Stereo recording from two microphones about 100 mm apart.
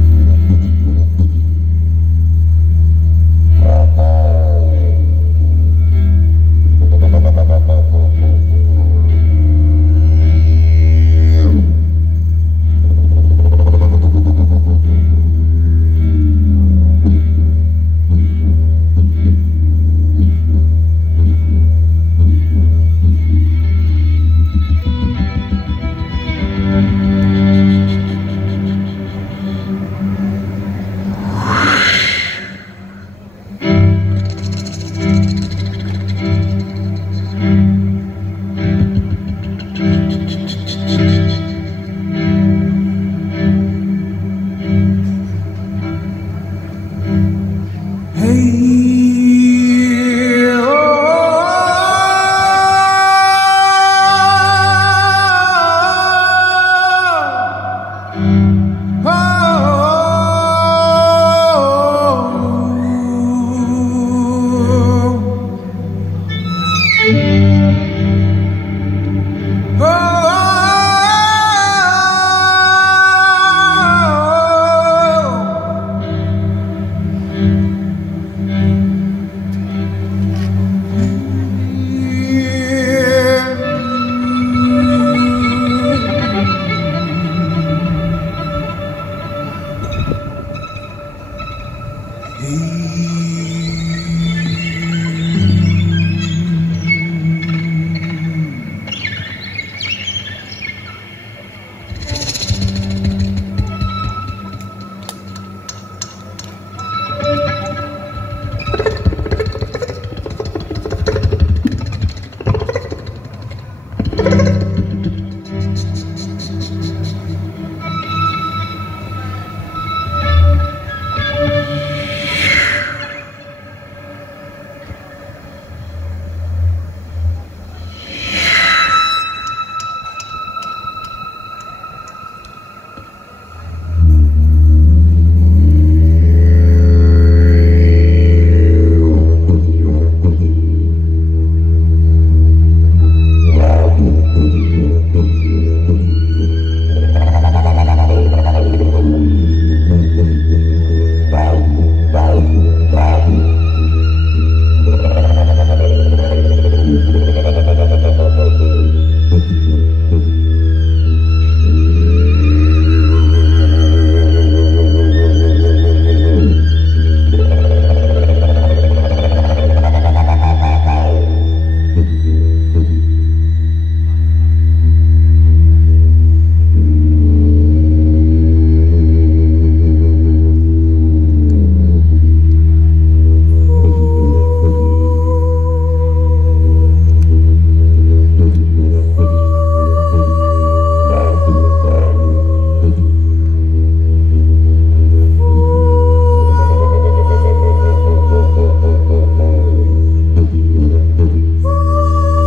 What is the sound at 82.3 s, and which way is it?
Music, 20° left (ahead or behind).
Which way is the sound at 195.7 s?
25° left (ahead or behind).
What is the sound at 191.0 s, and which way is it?
Music, 25° left (ahead or behind).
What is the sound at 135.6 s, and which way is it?
Music, 25° left (ahead or behind).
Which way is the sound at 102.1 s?
25° left (ahead or behind).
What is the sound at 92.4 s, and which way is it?
Music, 25° left (ahead or behind).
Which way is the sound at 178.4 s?
20° left (ahead or behind).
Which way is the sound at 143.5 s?
25° left (ahead or behind).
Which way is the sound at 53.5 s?
25° left (ahead or behind).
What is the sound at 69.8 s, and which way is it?
Singing, 25° left (ahead or behind).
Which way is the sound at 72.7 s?
30° left (ahead or behind).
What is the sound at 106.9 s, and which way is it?
Music, 25° left (ahead or behind).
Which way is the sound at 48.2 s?
25° left (ahead or behind).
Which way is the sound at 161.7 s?
25° left (ahead or behind).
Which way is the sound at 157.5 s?
25° left (ahead or behind).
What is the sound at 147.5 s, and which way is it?
Music, 25° left (ahead or behind).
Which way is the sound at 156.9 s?
25° left (ahead or behind).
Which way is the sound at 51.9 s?
25° left (ahead or behind).